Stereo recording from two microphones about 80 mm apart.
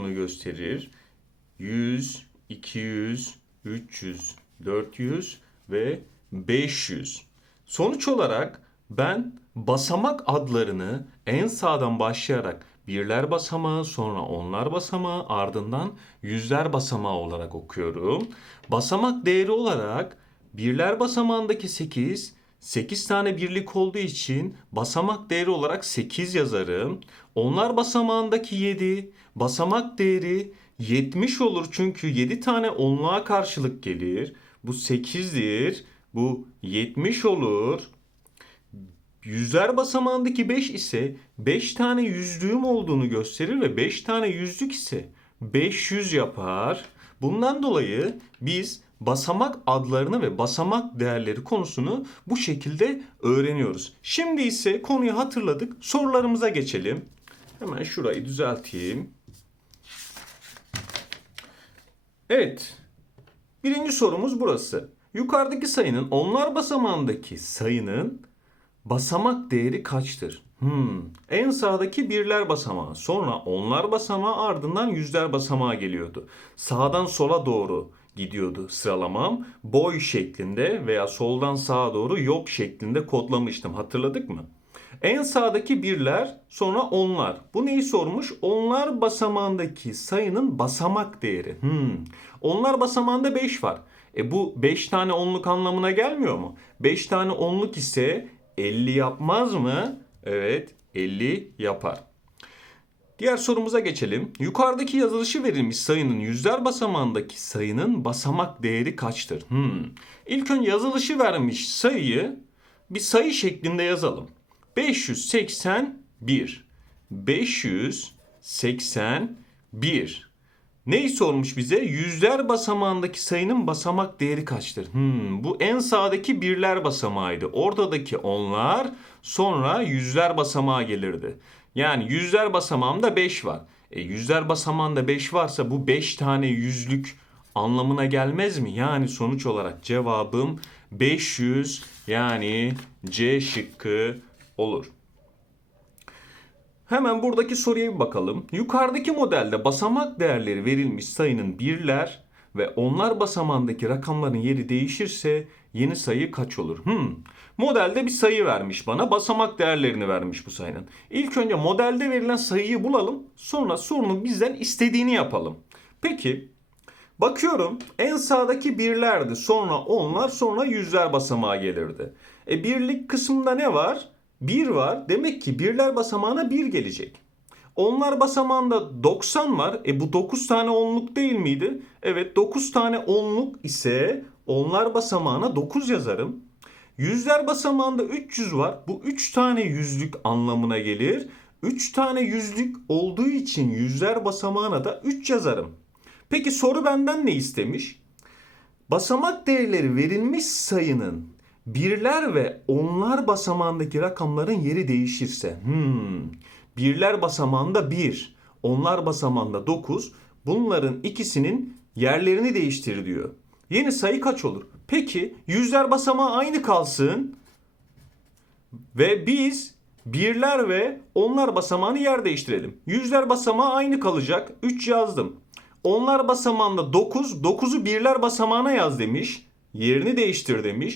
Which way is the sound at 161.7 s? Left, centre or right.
Right.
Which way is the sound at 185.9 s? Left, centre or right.
Right.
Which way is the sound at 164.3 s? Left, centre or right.
Centre.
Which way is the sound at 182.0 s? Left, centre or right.
Centre.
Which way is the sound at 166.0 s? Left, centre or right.
Right.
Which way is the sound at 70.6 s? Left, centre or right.
Right.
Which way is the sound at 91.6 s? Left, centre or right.
Right.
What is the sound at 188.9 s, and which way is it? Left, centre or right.
Speech, centre.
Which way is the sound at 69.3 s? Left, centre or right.
Right.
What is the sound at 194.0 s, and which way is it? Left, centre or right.
Speech, right.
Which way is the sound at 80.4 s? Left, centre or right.
Centre.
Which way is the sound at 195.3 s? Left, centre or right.
Right.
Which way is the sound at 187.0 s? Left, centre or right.
Right.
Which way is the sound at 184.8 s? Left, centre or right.
Right.